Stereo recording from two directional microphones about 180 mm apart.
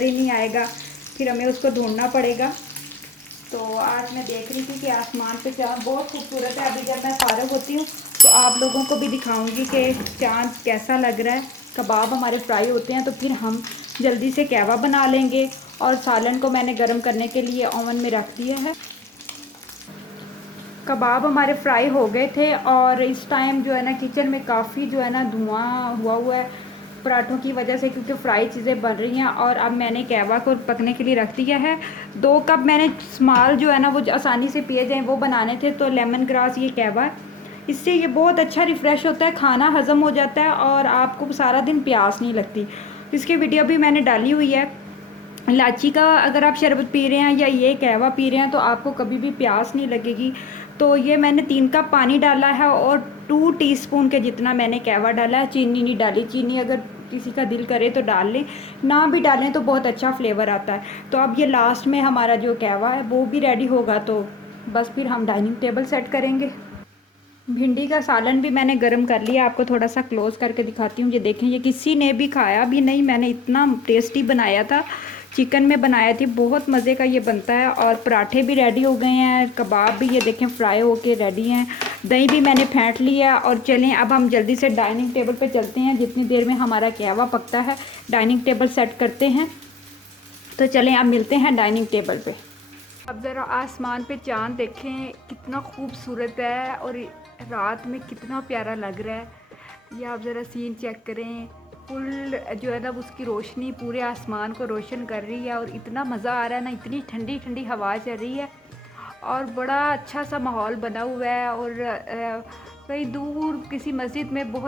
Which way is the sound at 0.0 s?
60° left (ahead or behind).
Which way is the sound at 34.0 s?
25° left (ahead or behind).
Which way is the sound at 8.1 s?
15° left (ahead or behind).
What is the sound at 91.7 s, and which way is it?
Speech, 25° left (ahead or behind).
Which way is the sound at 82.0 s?
40° left (ahead or behind).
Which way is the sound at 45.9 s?
50° left (ahead or behind).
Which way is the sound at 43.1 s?
45° left (ahead or behind).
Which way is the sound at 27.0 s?
25° left (ahead or behind).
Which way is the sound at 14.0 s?
40° left (ahead or behind).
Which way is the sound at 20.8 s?
20° left (ahead or behind).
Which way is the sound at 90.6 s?
40° left (ahead or behind).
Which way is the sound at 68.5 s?
40° left (ahead or behind).